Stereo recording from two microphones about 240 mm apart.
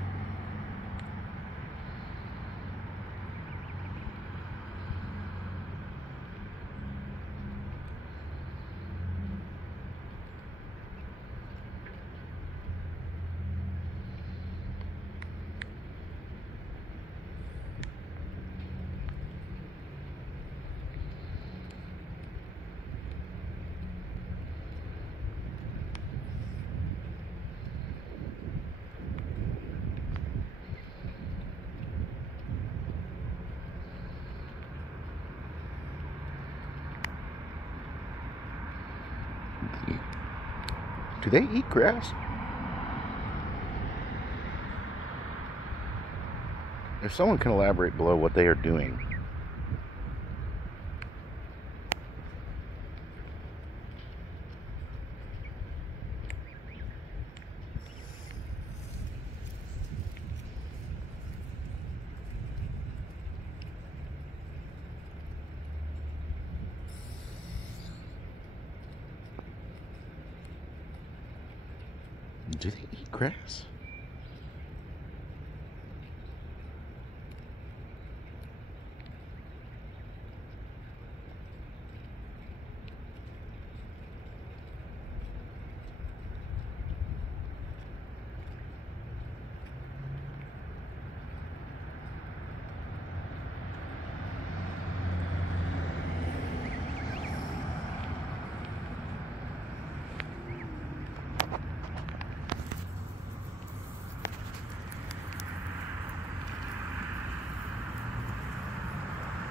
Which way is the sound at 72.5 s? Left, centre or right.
Centre.